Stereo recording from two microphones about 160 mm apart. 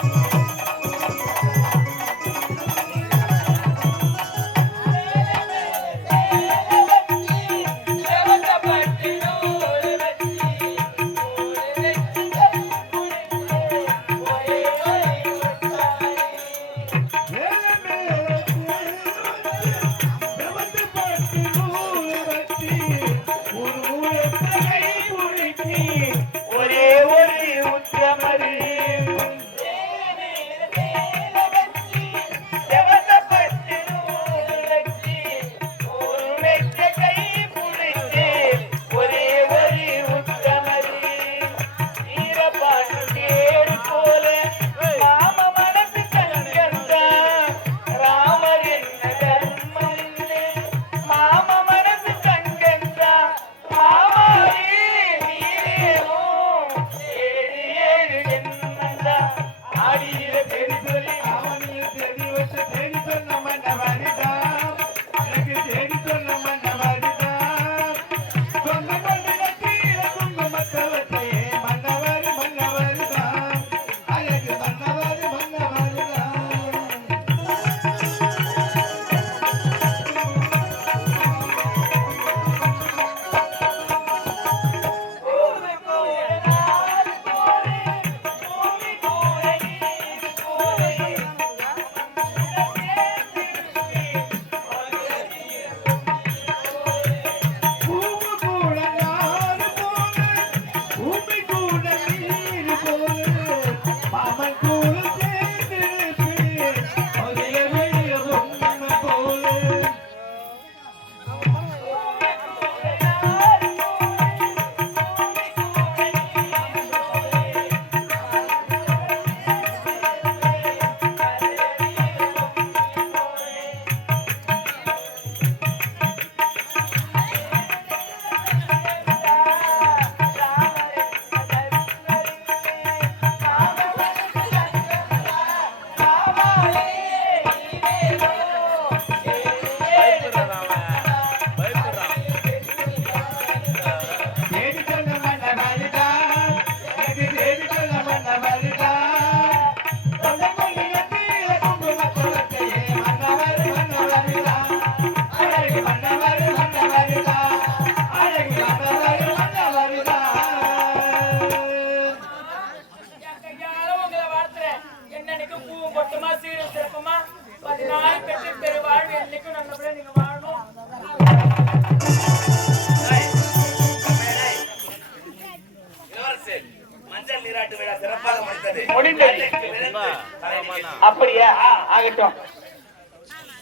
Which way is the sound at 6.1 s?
40° left (ahead or behind).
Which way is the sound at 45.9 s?
45° left (ahead or behind).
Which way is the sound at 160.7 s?
35° left (ahead or behind).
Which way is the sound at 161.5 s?
40° left (ahead or behind).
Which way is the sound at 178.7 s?
45° left (ahead or behind).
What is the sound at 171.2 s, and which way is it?
Music, centre (ahead or behind).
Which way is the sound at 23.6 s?
40° left (ahead or behind).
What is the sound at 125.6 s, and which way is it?
Music, 45° left (ahead or behind).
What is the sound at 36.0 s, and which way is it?
Music, 45° left (ahead or behind).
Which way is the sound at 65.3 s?
40° left (ahead or behind).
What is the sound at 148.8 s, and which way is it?
Music, 40° left (ahead or behind).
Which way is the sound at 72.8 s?
45° left (ahead or behind).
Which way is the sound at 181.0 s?
40° left (ahead or behind).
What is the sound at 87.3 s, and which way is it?
Tabla, 45° left (ahead or behind).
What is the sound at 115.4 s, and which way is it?
Music, 40° left (ahead or behind).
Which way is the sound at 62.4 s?
40° left (ahead or behind).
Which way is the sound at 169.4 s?
45° left (ahead or behind).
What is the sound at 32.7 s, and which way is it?
Music, 50° left (ahead or behind).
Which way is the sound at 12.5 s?
40° left (ahead or behind).